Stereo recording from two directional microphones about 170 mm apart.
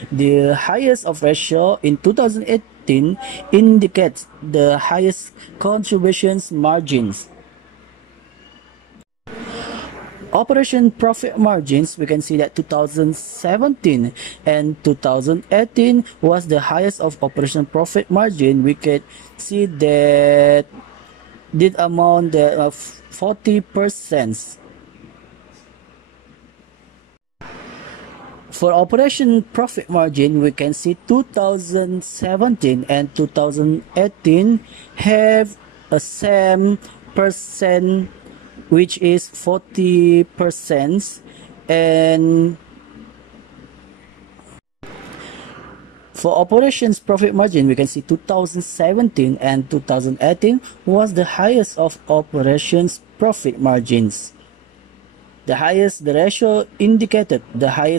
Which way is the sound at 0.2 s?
50° right (ahead or behind).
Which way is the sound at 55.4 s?
50° right (ahead or behind).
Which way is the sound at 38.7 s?
55° right (ahead or behind).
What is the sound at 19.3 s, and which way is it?
Speech, 55° right (ahead or behind).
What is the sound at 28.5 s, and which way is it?
Speech, 55° right (ahead or behind).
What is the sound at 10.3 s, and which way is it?
Speech, 50° right (ahead or behind).